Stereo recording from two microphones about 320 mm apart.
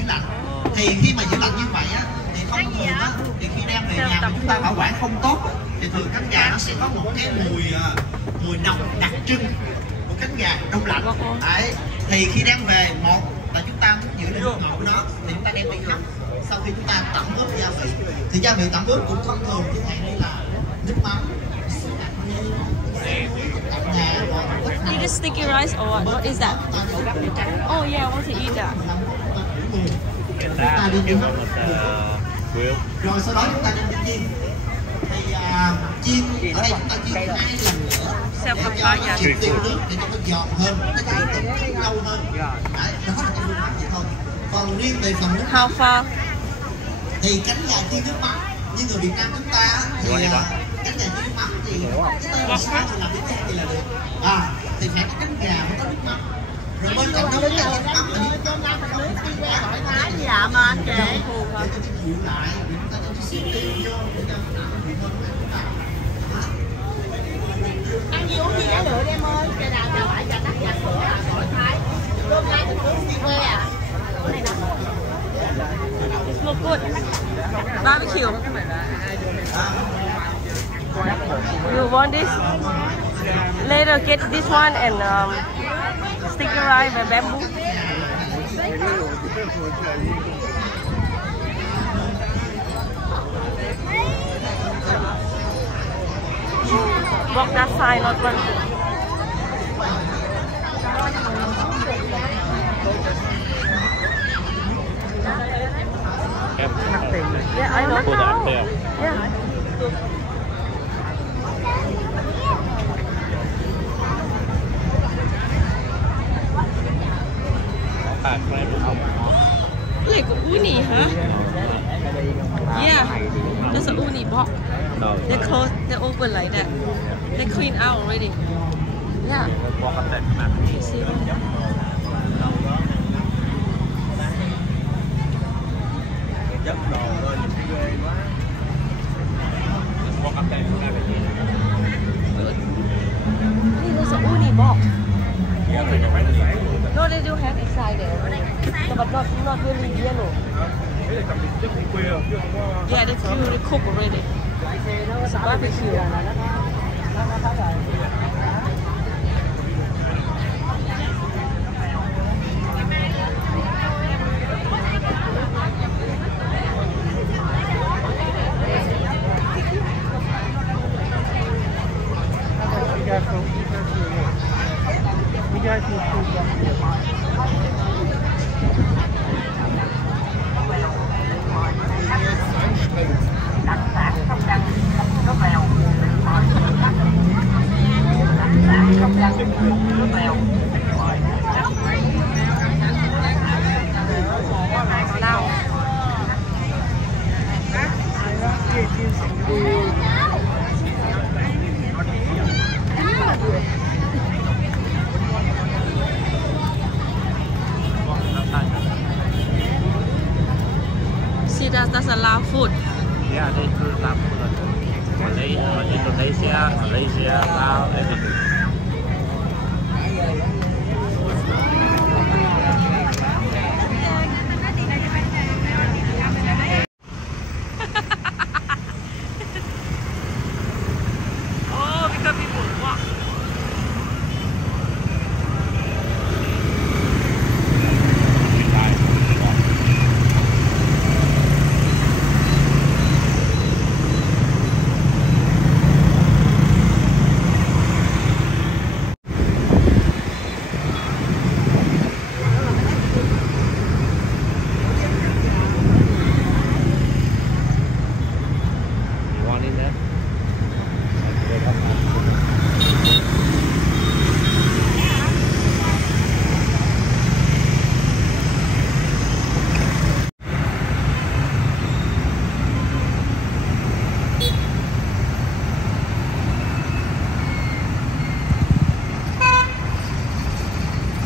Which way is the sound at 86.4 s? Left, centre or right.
Centre.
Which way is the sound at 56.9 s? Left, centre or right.
Right.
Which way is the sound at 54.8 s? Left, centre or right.
Right.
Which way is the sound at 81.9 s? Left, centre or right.
Centre.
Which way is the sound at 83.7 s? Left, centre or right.
Centre.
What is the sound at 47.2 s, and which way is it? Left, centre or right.
A woman's voice, centre.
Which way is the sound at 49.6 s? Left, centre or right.
Right.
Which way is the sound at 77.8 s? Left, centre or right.
Centre.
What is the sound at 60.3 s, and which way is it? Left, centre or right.
Speech, centre.